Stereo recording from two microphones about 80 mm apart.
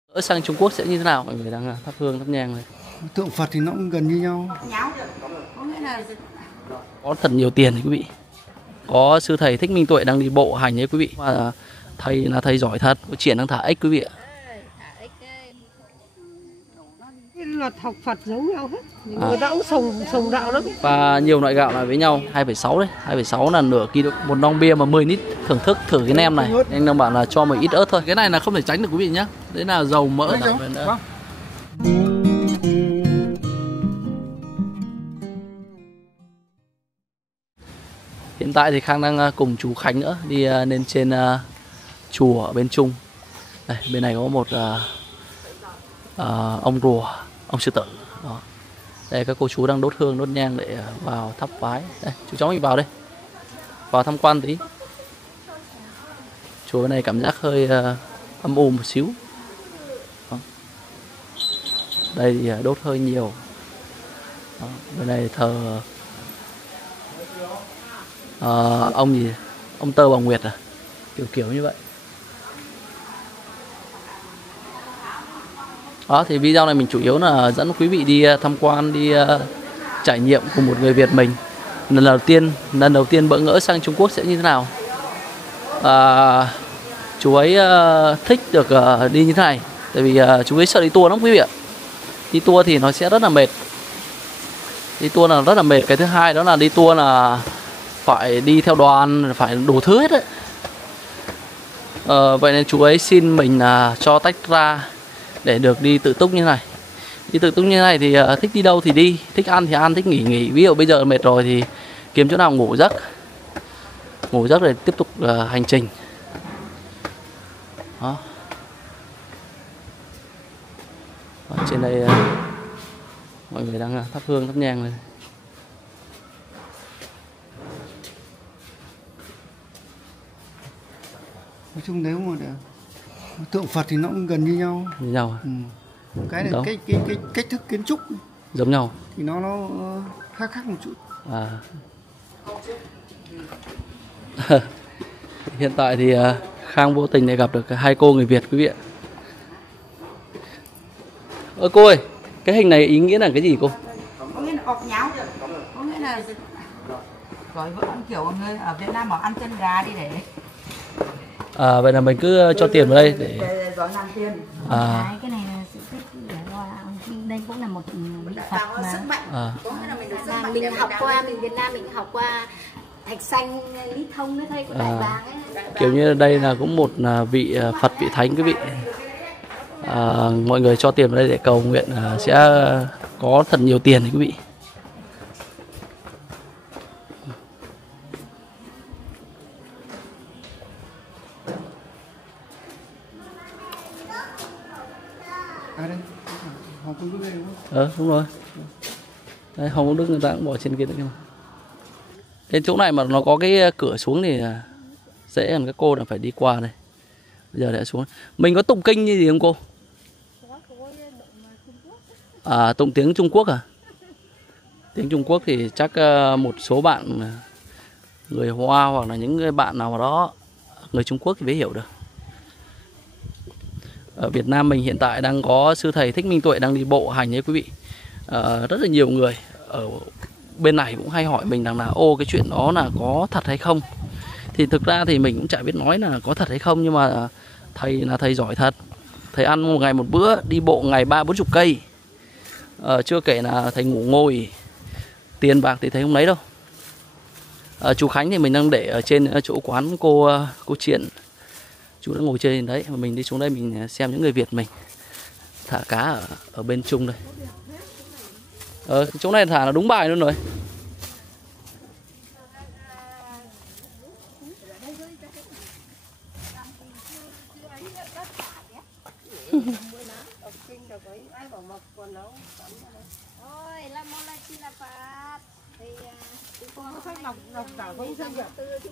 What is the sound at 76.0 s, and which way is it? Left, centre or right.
Speech, centre.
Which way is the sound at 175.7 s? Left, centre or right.
Centre.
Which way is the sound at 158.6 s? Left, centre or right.
Centre.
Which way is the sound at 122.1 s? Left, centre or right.
Centre.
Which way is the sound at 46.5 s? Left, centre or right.
Centre.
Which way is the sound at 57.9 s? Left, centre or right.
Centre.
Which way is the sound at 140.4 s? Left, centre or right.
Centre.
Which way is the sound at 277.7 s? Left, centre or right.
Left.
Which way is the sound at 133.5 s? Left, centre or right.
Centre.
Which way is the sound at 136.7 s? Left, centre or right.
Centre.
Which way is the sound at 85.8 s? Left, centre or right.
Centre.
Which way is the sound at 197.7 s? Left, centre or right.
Centre.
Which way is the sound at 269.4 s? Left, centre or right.
Centre.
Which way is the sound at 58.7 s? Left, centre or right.
Centre.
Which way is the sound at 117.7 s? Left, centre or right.
Centre.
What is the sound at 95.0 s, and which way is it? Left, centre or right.
Speech, centre.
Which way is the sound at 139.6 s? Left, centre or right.
Right.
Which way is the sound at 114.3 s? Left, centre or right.
Centre.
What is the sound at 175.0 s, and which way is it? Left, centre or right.
A woman's voice, right.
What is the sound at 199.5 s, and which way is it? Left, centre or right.
Speech, centre.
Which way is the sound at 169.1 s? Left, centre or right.
Right.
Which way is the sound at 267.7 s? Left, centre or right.
Centre.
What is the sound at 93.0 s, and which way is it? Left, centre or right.
Speech, centre.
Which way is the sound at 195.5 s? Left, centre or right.
Centre.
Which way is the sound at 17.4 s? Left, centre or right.
Centre.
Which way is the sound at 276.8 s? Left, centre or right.
Centre.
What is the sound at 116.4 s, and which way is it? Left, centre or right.
Basketball bounce, centre.